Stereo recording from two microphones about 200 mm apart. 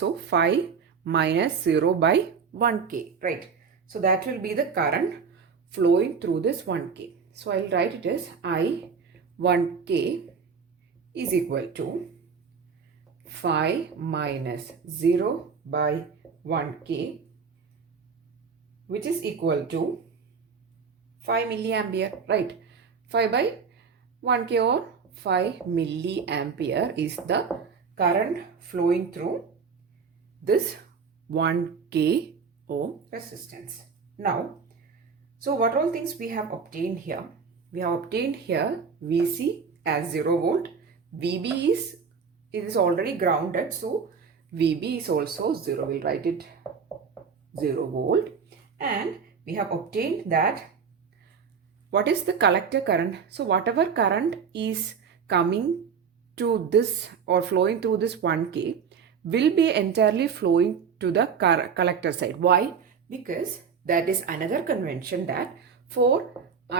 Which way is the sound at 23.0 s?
55° right (ahead or behind).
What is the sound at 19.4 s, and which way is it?
Speech, 55° right (ahead or behind).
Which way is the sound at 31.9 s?
55° right (ahead or behind).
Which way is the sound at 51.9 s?
60° right (ahead or behind).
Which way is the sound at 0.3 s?
60° right (ahead or behind).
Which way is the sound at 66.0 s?
60° right (ahead or behind).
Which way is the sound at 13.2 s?
60° right (ahead or behind).